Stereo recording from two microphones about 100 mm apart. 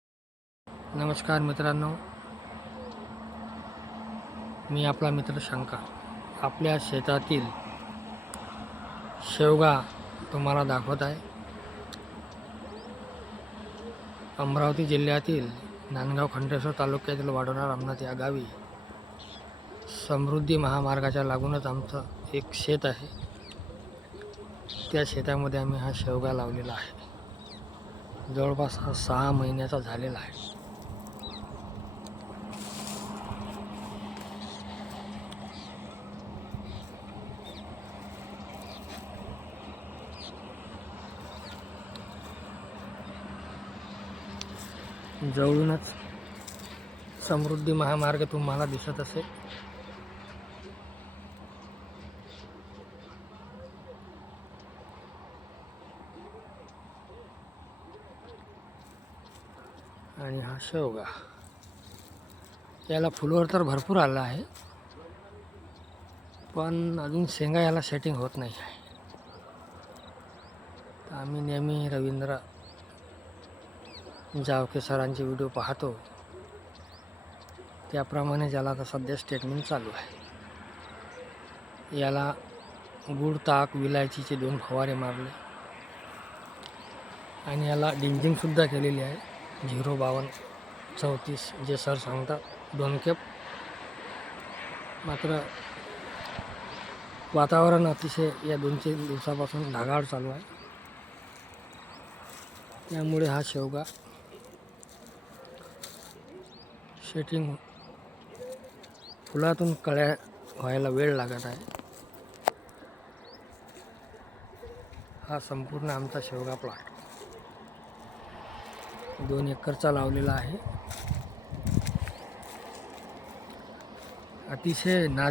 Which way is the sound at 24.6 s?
10° right (ahead or behind).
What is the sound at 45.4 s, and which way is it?
Speech, 20° right (ahead or behind).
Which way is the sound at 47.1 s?
20° left (ahead or behind).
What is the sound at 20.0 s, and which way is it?
Speech, 5° right (ahead or behind).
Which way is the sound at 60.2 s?
25° left (ahead or behind).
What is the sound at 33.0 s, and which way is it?
Vehicle, 20° right (ahead or behind).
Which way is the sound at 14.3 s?
10° right (ahead or behind).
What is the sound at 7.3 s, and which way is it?
Speech, 25° right (ahead or behind).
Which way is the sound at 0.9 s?
10° right (ahead or behind).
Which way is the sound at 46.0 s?
15° right (ahead or behind).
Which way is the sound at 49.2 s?
Centre (ahead or behind).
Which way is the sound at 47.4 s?
10° left (ahead or behind).